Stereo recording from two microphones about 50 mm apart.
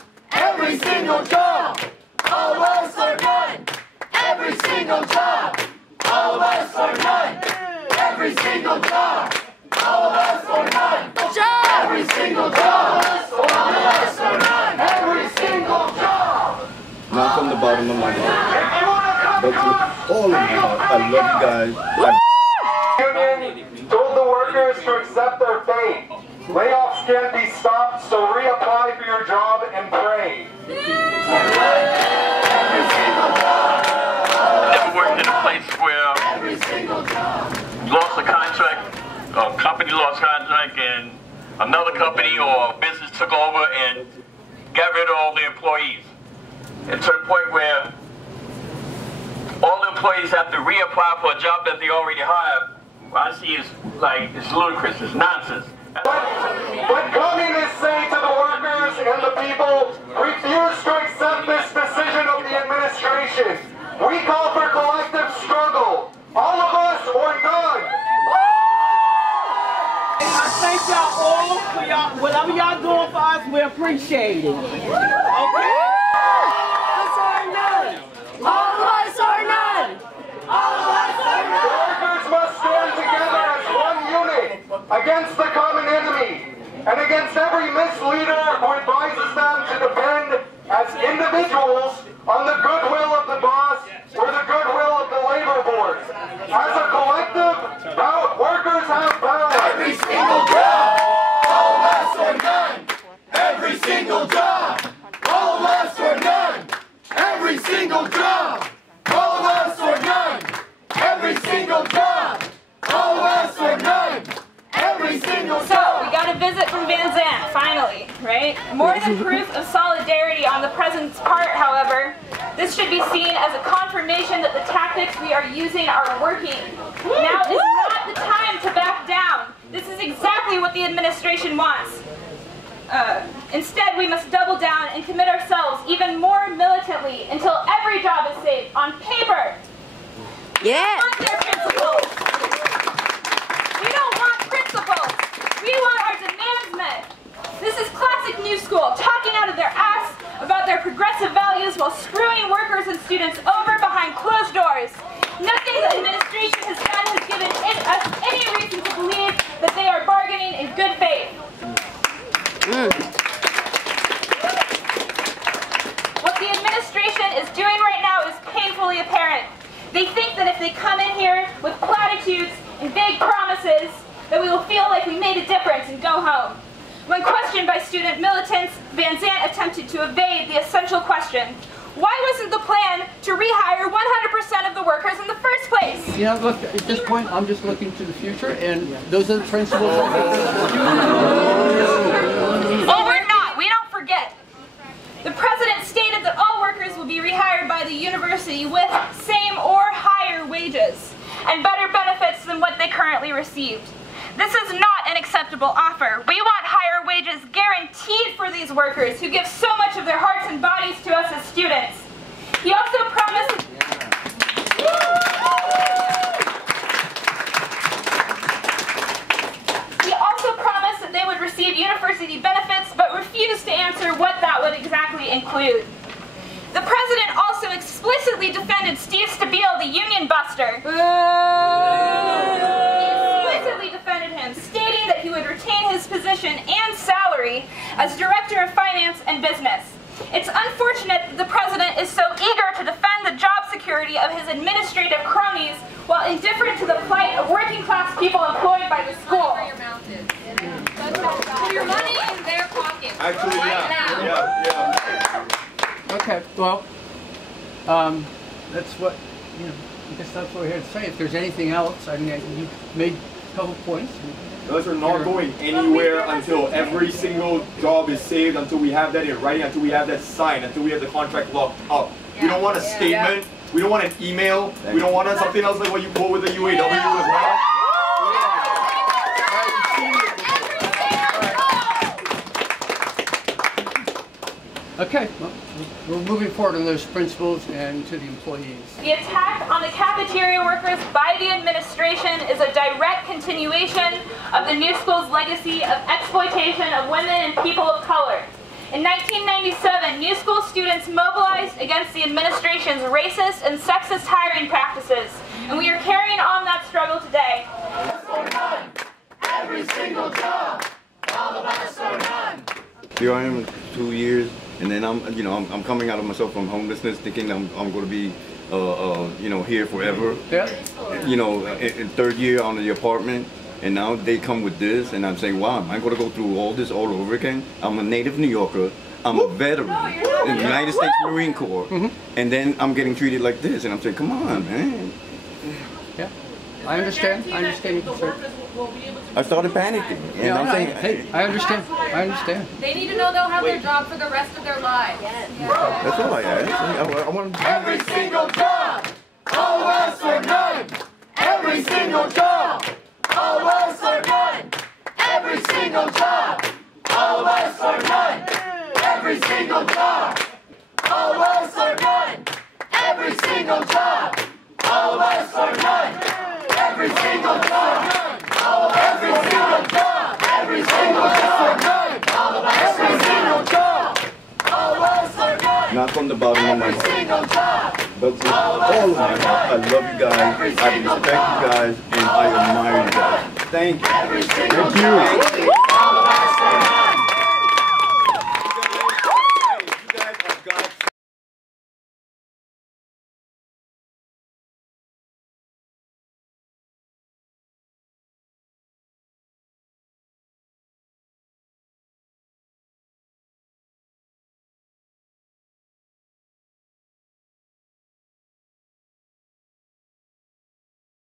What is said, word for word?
Every single job, all of us or none. Every single job, all of us or none. Every single job, all of us or none. Every single job, all of us or none. Every single job. Not from the bottom of my heart, but with all of my heart, I love you guys. Union told the workers to accept their fate. Layoffs can't be stopped, so reapply for your job and pray. Every single job. Never worked in a place where every single job. Lost a contract, a company lost a contract, and another company or business took over and got rid of all the employees. And to the point where all the employees have to reapply for a job that they already hired. I see is like, it's ludicrous, it's nonsense. What, what communists say to the workers and the people, refuse to accept this decision of the administration. We call for collective struggle. All of us or none. I thank y'all all for y'all, whatever y'all doing for us, we appreciate it. Okay? All of us or none. All of us or none. All of us or none. Workers must stand together as one unit against the common enemy and against every misleader who advises them to depend as individuals on the goodwill of the boss or the goodwill of the labor board. As a collective, workers have power. Every single job, all of us or none. Every single job, all of us or none. Every single job, all of us or none. Every single job, all of us or none. Every single job. So, we got a visit from Van Zandt, finally, right? More than proof of solidarity on the president's part, however, this should be seen as a confirmation that the tactics we are using are working. Now is not the time to back down. This is exactly what the administration wants. Uh, instead, we must double down and commit ourselves even more militantly until every job is saved on paper. Yeah. We don't want their principles. We don't want principles. We want our demands met. This is classic New School, talking out of their ass about their progressive values while screwing workers and students over behind closed doors. Nothing the administration has done has given us any reason to believe that they are bargaining in good faith. Mm. What the administration is doing right now is painfully apparent. They think that if they come in here with platitudes and vague promises, that we will feel like we made a difference and go home. When questioned by student militants, Van Zandt attempted to evade the essential question. Why wasn't the plan to rehire one hundred percent of the workers in the first place? You know, look, at this point, I'm just looking to the future, and those are the principles. Oh, we're not. We don't forget. The president stated that all workers will be rehired by the university with same or higher wages and better benefits than what they currently received. This is not an acceptable offer. We want higher wages guaranteed for these workers who give so much of their hearts and bodies to us as students. He also promised... He also promised that they would receive university benefits, but refused to answer what that would exactly include. The president also explicitly defended Steve Stabile, the union buster. He explicitly defended him, stating that he would retain his position and salary as director of finance and business. It's unfortunate that the president is so eager to defend the job security of his administrative cronies while indifferent to the plight of working class people employed by the school. Put your money in their pockets. Actually, right yeah. now. Yeah, yeah. Okay, well, um, that's what, you know, I guess that's what we're here to say. If there's anything else, I mean, you made a couple points. Those are not going anywhere until every single job is saved, until we have that in writing, until we have that signed, until we have the contract locked up. Yeah. We don't want a yeah. statement, yeah. we don't want an email, we don't want something else like what you quote with the U A W yeah. as well. Okay, well, we're moving forward on those principles and to the employees. The attack on the cafeteria workers by the administration is a direct continuation of the New School's legacy of exploitation of women and people of color. In nineteen ninety-seven, New School students mobilized against the administration's racist and sexist hiring practices, and we are carrying on that struggle today. Or none, every single job, all of us or none. Here I am two years. And then I'm, you know, I'm, I'm coming out of myself from homelessness, thinking I'm, I'm going to be, uh, uh, you know, here forever. Yeah. You know, in, in third year on the apartment, and now they come with this, and I'm saying, wow, I'm going to go through all this all over again. I'm a native New Yorker. I'm a veteran no, in the United States Marine Corps, mm-hmm. and then I'm getting treated like this, and I'm saying, come on, man. Yeah. I understand. I understand your concern. I started panicking. And yeah, I'm saying, hey, I understand. I understand. They need to know they'll have Wait. their job for the rest of their lives. Yes. Yes. That's all I ask. I, I want every single job, all of us or none. Every single job, all of us or none. Every single job, all of us or none. Every single job, all of us or none. Every single job, all of us or none. Every single job, all of every single job, every single job, all of every single job, all of us are none. Not from the bottom of my heart, but with all of my heart. I love you guys, I respect you guys, and I admire you guys. Thank you. Thank you. All of us are none. You guys have got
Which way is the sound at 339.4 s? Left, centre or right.
Right.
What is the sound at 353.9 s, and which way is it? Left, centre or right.
Battle cry, right.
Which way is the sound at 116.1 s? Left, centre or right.
Centre.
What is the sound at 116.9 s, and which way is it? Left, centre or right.
A woman's voice, centre.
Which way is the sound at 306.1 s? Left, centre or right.
Centre.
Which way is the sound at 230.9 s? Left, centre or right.
Left.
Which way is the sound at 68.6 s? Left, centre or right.
Left.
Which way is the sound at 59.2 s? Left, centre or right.
Centre.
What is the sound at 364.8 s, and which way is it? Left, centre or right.
Battle cry, left.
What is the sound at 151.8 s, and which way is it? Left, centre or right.
A woman's voice, left.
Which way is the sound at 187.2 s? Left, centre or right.
Left.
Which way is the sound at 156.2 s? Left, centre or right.
Left.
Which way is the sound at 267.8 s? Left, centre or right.
Right.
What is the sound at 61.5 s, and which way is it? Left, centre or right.
Speech, centre.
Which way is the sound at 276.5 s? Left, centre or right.
Centre.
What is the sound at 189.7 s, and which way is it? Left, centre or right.
Speech, right.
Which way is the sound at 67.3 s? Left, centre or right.
Centre.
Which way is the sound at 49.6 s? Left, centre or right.
Centre.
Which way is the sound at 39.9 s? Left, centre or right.
Centre.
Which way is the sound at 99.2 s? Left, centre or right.
Left.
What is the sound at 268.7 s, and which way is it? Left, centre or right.
A man's voice, right.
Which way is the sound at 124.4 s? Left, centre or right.
Centre.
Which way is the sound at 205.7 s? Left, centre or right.
Centre.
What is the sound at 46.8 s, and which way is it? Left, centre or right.
Speech, centre.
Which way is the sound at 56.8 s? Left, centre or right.
Centre.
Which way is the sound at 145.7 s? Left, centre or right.
Left.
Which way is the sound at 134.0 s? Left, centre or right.
Centre.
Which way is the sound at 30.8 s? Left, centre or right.
Centre.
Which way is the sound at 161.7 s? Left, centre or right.
Left.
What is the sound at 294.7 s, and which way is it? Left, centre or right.
A woman's voice, left.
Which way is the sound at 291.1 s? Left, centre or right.
Centre.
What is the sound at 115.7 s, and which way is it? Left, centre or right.
Battle cry, left.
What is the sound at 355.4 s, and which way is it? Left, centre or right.
Battle cry, centre.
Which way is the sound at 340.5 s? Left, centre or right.
Left.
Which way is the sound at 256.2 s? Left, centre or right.
Left.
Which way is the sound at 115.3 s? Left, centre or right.
Left.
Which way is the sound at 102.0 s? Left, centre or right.
Centre.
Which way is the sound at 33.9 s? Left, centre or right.
Left.